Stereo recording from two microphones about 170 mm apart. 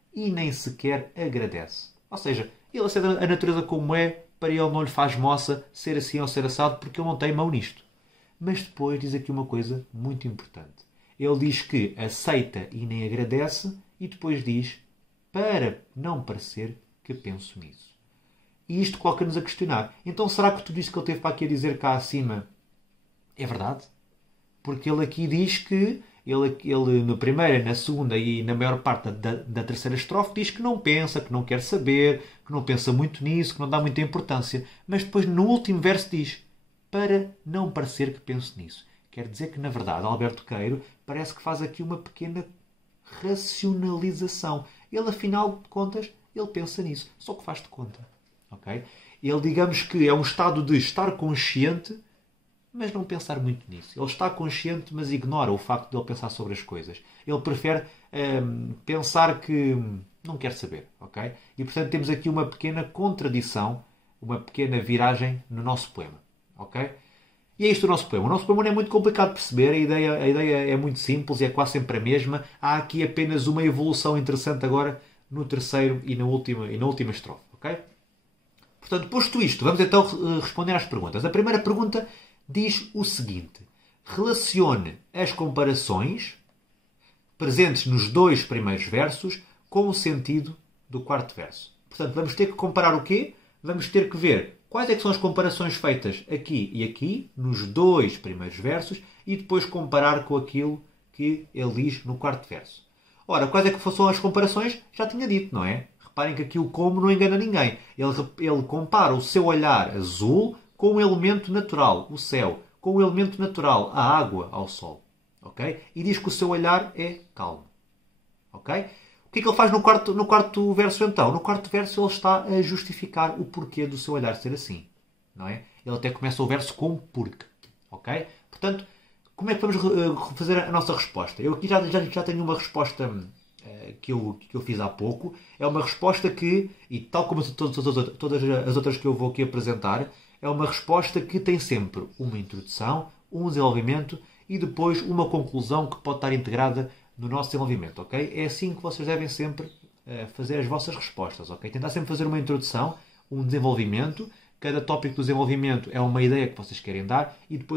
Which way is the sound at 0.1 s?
15° left (ahead or behind).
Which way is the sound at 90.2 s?
10° left (ahead or behind).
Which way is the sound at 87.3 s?
10° left (ahead or behind).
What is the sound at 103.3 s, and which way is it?
Speech, 10° left (ahead or behind).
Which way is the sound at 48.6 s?
10° left (ahead or behind).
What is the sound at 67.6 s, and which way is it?
Speech, centre (ahead or behind).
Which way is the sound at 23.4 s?
5° left (ahead or behind).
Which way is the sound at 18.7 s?
10° left (ahead or behind).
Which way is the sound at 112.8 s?
15° left (ahead or behind).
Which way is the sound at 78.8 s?
10° left (ahead or behind).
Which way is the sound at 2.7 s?
Centre (ahead or behind).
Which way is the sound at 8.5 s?
10° left (ahead or behind).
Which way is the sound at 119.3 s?
15° left (ahead or behind).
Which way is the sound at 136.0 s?
10° left (ahead or behind).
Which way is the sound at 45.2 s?
15° left (ahead or behind).